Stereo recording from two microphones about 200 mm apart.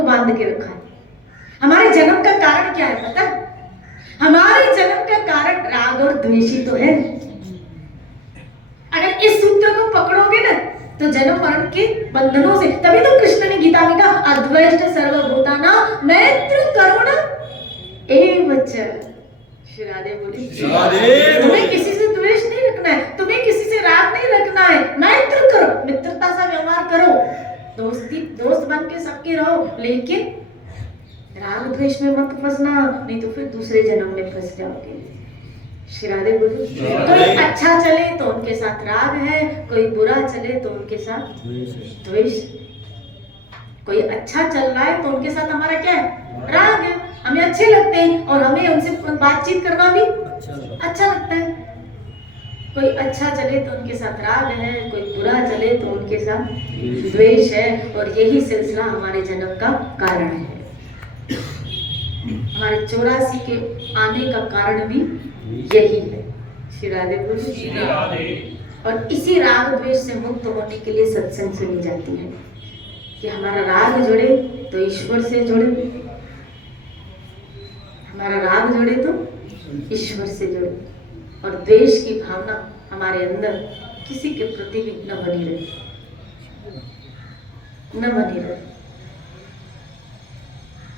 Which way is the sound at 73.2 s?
55° right (ahead or behind).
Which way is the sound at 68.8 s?
55° right (ahead or behind).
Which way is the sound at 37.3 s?
55° right (ahead or behind).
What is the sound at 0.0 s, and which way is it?
A woman's voice, 55° right (ahead or behind).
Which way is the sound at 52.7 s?
55° right (ahead or behind).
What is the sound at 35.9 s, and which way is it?
A woman's voice, 55° right (ahead or behind).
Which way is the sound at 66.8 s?
55° right (ahead or behind).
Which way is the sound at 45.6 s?
55° right (ahead or behind).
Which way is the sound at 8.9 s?
55° right (ahead or behind).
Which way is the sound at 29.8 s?
55° right (ahead or behind).